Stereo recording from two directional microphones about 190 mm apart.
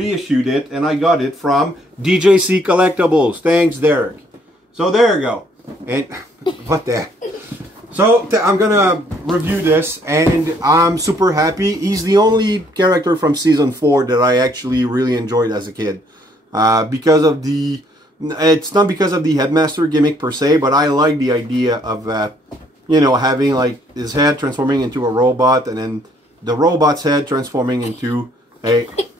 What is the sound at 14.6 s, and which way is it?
Speech, 20° right (ahead or behind).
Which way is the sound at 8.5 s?
15° right (ahead or behind).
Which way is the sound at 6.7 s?
15° right (ahead or behind).